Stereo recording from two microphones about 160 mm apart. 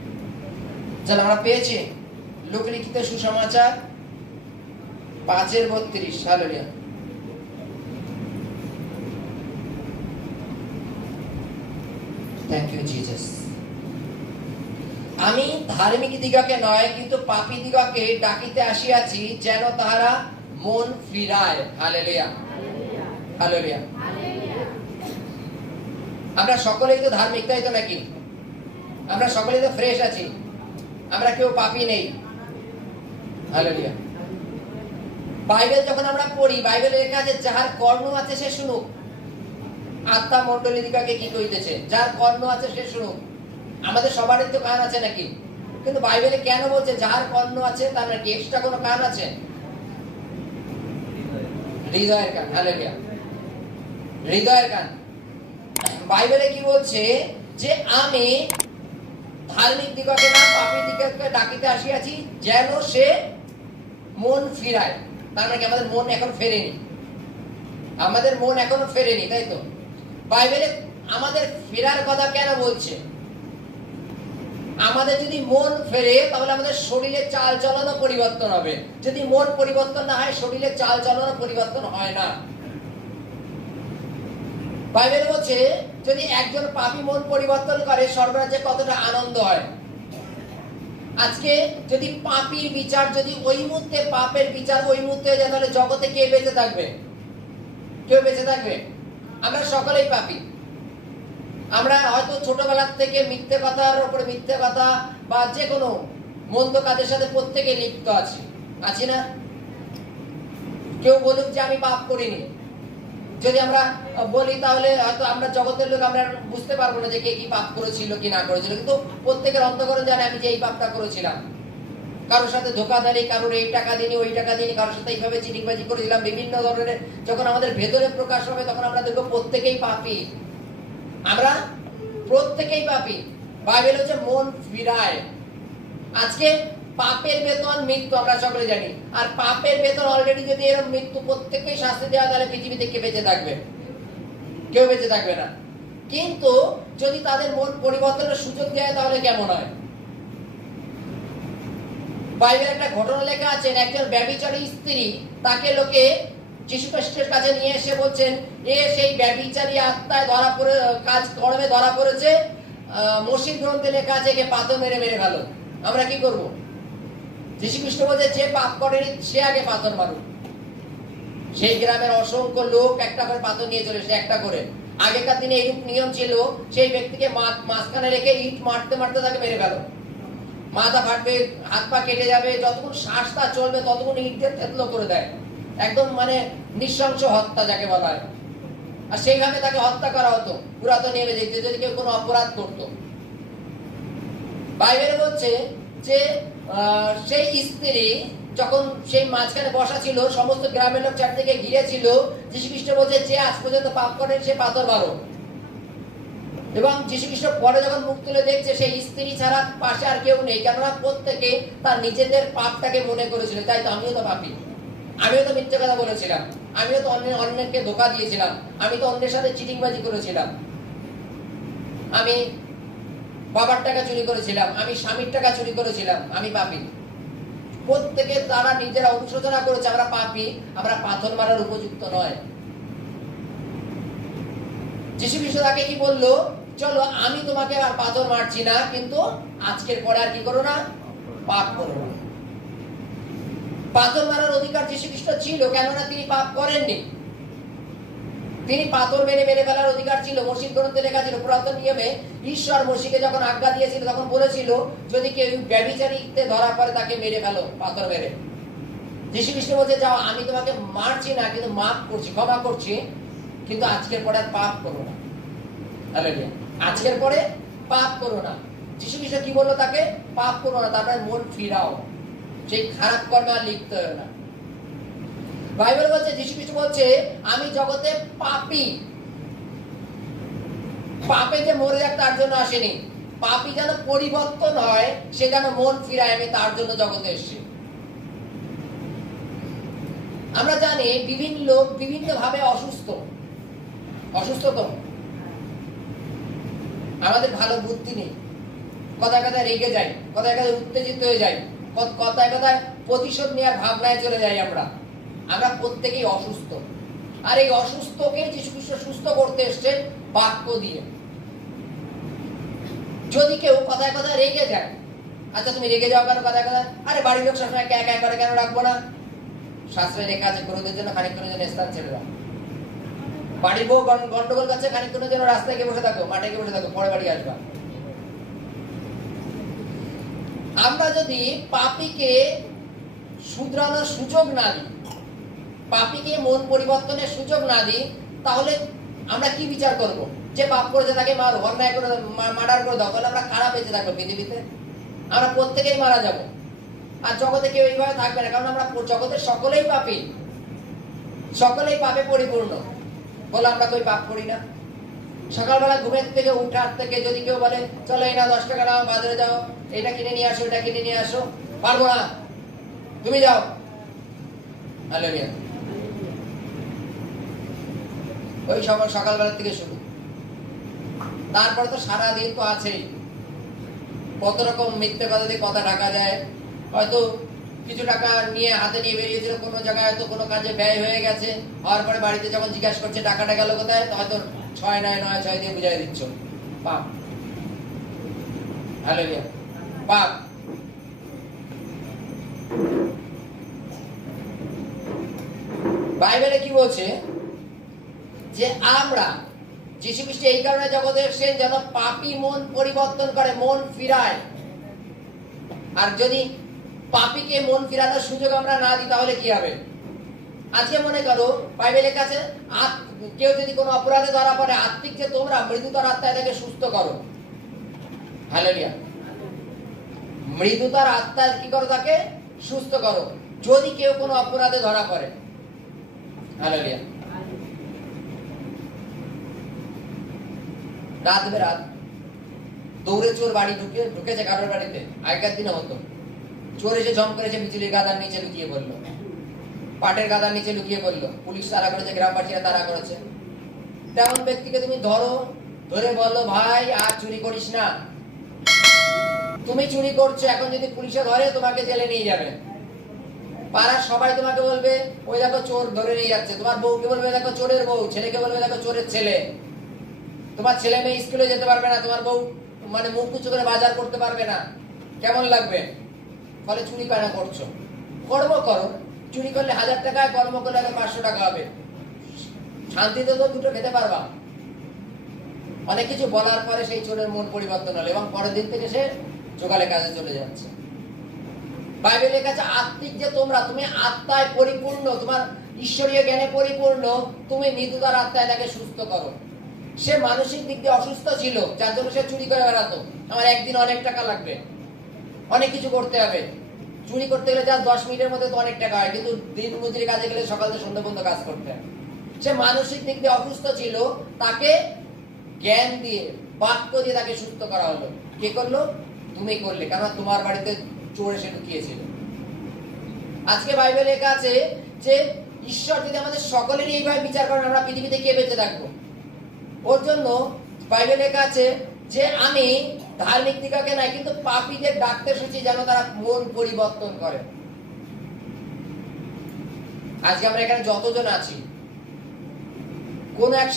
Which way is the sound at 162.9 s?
50° right (ahead or behind).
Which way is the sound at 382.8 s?
50° right (ahead or behind).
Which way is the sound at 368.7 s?
50° right (ahead or behind).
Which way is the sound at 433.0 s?
50° right (ahead or behind).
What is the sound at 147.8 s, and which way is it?
Speech, 50° right (ahead or behind).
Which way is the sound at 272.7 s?
50° right (ahead or behind).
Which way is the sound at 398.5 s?
50° right (ahead or behind).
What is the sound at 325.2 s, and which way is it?
A woman's voice, 50° right (ahead or behind).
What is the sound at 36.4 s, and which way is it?
A woman's voice, 50° right (ahead or behind).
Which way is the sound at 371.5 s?
50° right (ahead or behind).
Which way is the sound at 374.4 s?
50° right (ahead or behind).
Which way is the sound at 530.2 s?
50° right (ahead or behind).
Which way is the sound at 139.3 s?
50° right (ahead or behind).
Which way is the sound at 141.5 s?
50° right (ahead or behind).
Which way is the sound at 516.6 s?
50° right (ahead or behind).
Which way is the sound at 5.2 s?
50° right (ahead or behind).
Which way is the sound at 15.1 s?
50° right (ahead or behind).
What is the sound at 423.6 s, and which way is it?
A man's voice, 50° right (ahead or behind).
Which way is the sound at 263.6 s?
50° right (ahead or behind).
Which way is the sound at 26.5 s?
50° right (ahead or behind).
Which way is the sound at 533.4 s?
50° right (ahead or behind).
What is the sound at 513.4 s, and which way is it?
A woman's voice, 50° right (ahead or behind).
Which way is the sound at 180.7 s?
50° right (ahead or behind).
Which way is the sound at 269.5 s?
50° right (ahead or behind).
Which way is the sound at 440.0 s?
50° right (ahead or behind).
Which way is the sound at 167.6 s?
50° right (ahead or behind).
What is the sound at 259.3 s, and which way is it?
A woman's voice, 50° right (ahead or behind).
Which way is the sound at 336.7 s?
50° right (ahead or behind).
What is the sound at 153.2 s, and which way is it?
A woman's voice, 50° right (ahead or behind).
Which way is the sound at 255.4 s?
50° right (ahead or behind).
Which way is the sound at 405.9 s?
50° right (ahead or behind).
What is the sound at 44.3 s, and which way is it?
A woman's voice, 50° right (ahead or behind).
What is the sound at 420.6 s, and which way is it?
A man's voice, 50° right (ahead or behind).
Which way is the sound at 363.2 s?
50° right (ahead or behind).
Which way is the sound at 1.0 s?
50° right (ahead or behind).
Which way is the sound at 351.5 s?
50° right (ahead or behind).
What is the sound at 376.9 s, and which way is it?
A woman's voice, 50° right (ahead or behind).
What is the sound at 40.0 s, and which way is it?
A woman's voice, 50° right (ahead or behind).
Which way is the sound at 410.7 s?
50° right (ahead or behind).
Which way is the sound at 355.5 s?
50° right (ahead or behind).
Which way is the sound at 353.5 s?
50° right (ahead or behind).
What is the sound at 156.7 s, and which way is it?
Speech, 50° right (ahead or behind).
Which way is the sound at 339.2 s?
50° right (ahead or behind).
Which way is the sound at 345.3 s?
50° right (ahead or behind).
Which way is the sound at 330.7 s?
50° right (ahead or behind).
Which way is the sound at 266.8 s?
50° right (ahead or behind).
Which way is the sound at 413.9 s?
50° right (ahead or behind).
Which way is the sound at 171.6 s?
50° right (ahead or behind).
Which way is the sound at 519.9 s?
50° right (ahead or behind).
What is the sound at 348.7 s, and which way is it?
Speech, 50° right (ahead or behind).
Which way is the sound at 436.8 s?
50° right (ahead or behind).